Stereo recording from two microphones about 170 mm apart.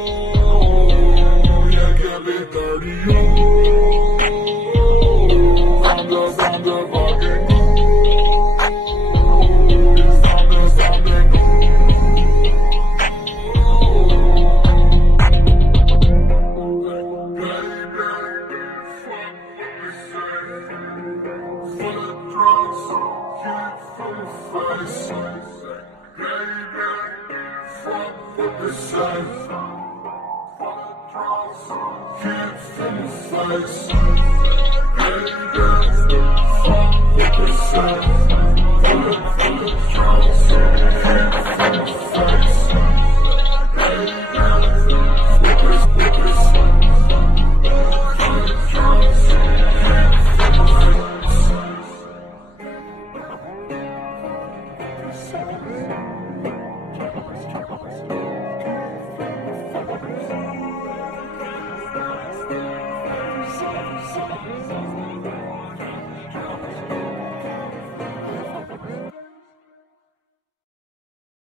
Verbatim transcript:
Oh, yeah, get me thirty, oh. I'm the, I'm the fucking goon. It's time to, time to go. Baby, fuck what they say. Full of drugs, get full of face. Baby, fuck what they say. Can't feel my face. Baby, fuck what they say. Full of, full of drugs. Can't feel my face. Baby, what they, what they say. Full of drugs. Can't feel my face.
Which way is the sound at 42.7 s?
20° left (ahead or behind).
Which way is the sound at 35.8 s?
45° right (ahead or behind).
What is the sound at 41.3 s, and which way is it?
Music, 10° right (ahead or behind).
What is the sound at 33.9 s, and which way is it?
Music, 15° right (ahead or behind).